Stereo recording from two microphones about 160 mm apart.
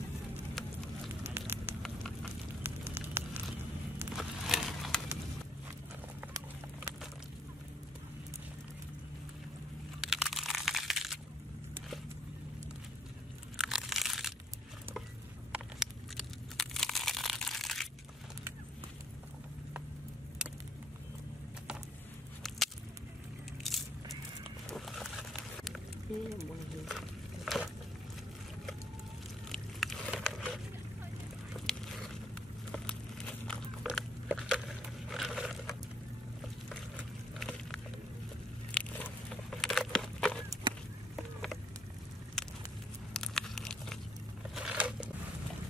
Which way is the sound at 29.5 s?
Centre (ahead or behind).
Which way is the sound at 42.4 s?
5° left (ahead or behind).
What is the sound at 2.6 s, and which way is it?
Fire, 15° right (ahead or behind).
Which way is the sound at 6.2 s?
20° right (ahead or behind).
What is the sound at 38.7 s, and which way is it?
Biting, 5° left (ahead or behind).